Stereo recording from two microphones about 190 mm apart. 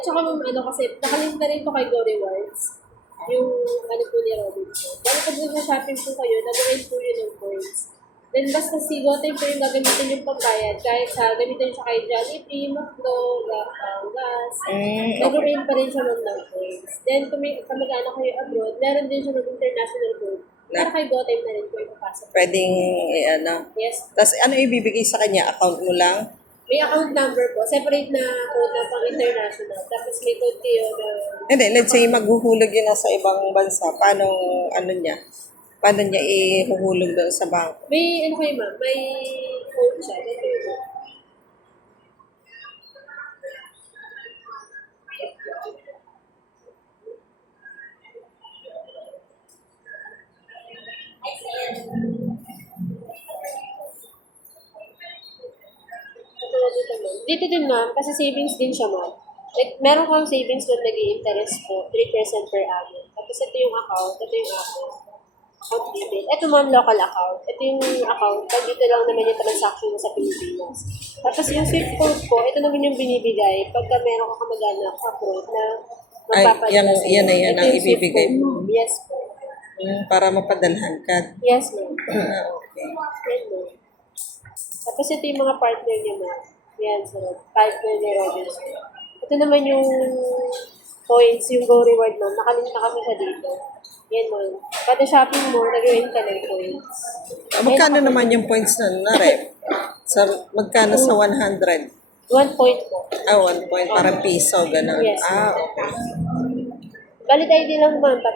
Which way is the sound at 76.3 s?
60° left (ahead or behind).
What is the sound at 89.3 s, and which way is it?
Speech, 45° left (ahead or behind).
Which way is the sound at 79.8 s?
60° left (ahead or behind).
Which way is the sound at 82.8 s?
60° left (ahead or behind).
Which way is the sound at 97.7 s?
65° left (ahead or behind).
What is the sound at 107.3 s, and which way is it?
A woman's voice, 40° left (ahead or behind).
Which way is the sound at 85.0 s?
45° left (ahead or behind).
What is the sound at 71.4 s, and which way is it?
Music, 45° left (ahead or behind).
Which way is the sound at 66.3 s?
40° left (ahead or behind).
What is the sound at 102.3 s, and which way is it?
A woman's voice, 40° left (ahead or behind).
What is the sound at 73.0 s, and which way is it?
A woman's voice, 45° left (ahead or behind).